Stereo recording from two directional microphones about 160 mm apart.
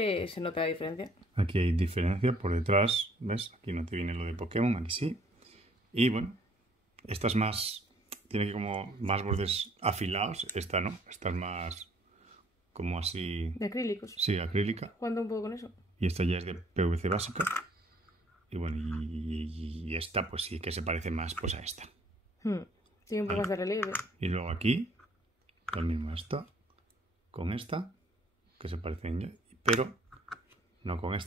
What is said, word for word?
Eh, se nota la diferencia. Aquí hay diferencia por detrás, ¿ves? Aquí no te viene lo de Pokémon, aquí sí. Y bueno, esta es más... Tiene que como más bordes afilados. Esta no, esta es más como así... De acrílicos. Sí, acrílica. ¿Cuánto un poco con eso? Y esta ya es de P V C básica. Y bueno, y, y esta pues sí que se parece más pues a esta. Hmm. Tiene un poco más de relieve. Y luego aquí, lo mismo esta, con esta, que se parecen, pero no con esta.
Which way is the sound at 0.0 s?
35° left (ahead or behind).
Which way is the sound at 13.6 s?
20° left (ahead or behind).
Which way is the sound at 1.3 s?
35° right (ahead or behind).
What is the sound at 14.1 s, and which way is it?
Speech, 40° right (ahead or behind).